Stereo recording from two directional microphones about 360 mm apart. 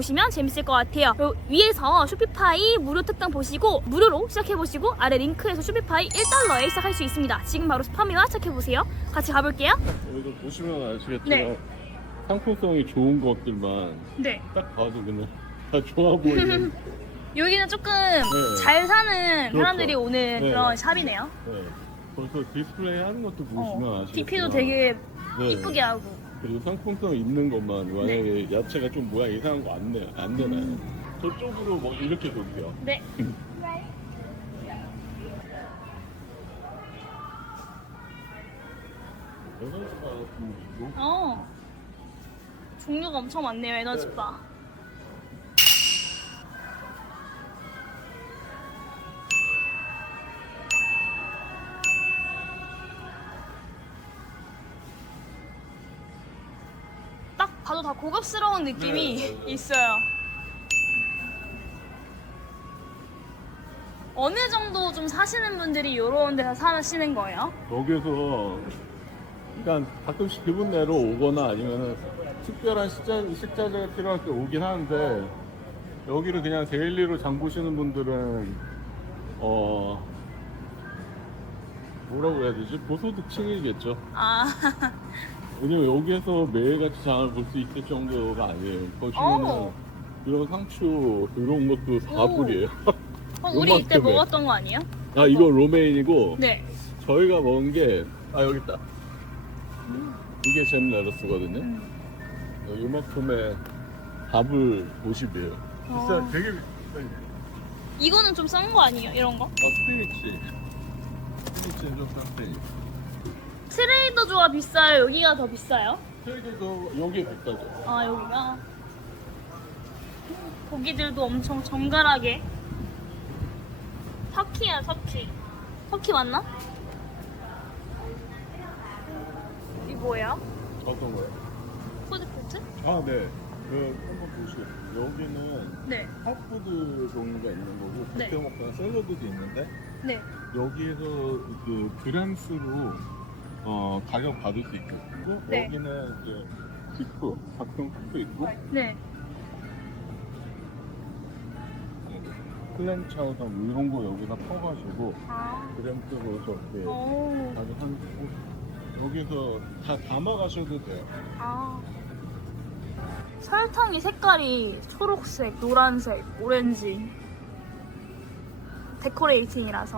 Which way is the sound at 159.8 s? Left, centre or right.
Centre.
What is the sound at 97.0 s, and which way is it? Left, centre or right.
Speech, centre.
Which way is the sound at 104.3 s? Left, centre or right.
Centre.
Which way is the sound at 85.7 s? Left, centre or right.
Centre.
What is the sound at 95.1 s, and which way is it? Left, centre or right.
Speech, centre.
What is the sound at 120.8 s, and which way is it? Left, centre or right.
A woman's voice, centre.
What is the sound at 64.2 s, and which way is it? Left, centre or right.
A woman's voice, centre.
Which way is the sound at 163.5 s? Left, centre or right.
Centre.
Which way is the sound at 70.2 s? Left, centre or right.
Centre.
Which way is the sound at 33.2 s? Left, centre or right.
Centre.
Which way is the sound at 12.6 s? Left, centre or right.
Centre.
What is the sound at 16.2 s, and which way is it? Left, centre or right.
Speech, centre.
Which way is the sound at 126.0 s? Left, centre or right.
Centre.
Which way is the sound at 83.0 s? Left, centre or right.
Centre.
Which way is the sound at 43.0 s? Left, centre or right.
Centre.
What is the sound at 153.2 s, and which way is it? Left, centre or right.
A woman's voice, centre.